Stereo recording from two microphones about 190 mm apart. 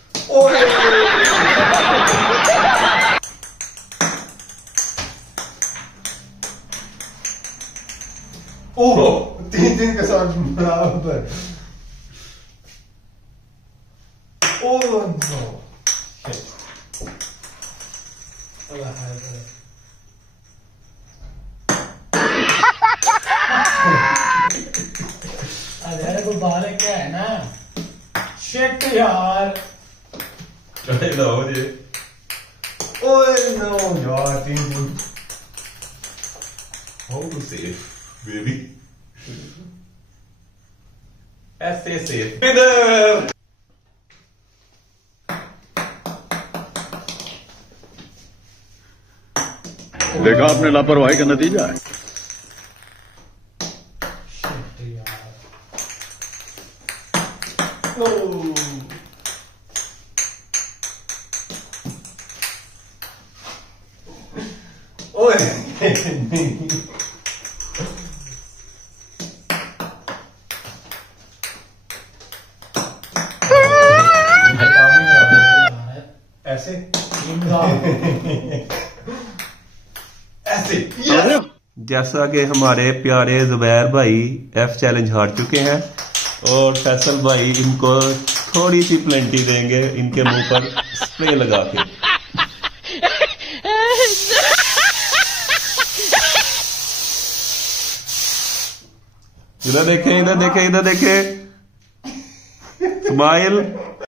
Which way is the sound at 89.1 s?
35° right (ahead or behind).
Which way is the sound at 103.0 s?
10° right (ahead or behind).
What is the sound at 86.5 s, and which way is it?
Speech, 30° right (ahead or behind).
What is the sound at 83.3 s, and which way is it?
A man's voice, 15° right (ahead or behind).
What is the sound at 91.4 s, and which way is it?
Snicker, centre (ahead or behind).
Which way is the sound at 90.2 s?
Centre (ahead or behind).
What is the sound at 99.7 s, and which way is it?
Speech, 30° right (ahead or behind).